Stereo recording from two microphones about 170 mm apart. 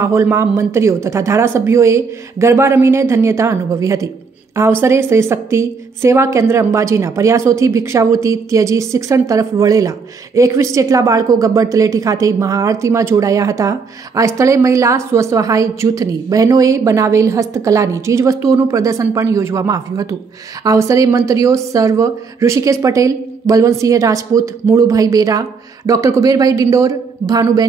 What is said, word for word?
માહોલમાં મંત્રીઓ તથા ધારાસભ્યોએ ગરબા રમીને ધન્યતા અનુભવી હતી। આ અવસરે શ્રી શક્તિ સેવા કેન્દ્ર અંબાજીના પ્રયાસોથી ભિક્ષાવૃત્તિ ત્યજી શિક્ષણ તરફ વળેલા એકવીસ જેટલા બાળકો ગબ્બર તલેટી ખાતે મહાઆરતીમાં જોડાયા હતા। આ સ્થળે મહિલા સ્વસહાય જૂથની બહેનોએ બનાવેલ હસ્તકલાની ચીજવસ્તુઓનું પ્રદર્શન પણ યોજવામાં આવ્યું હતું। આ અવસરે મંત્રીઓ સર્વ ઋષિકેશ પટેલ, બલવંતસિંહ રાજપૂત, મુળુભાઈ બેરા, ડોક્ટર કુબેરભાઈ ડિંડોર, ભાનુબેન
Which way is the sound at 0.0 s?
15° right (ahead or behind).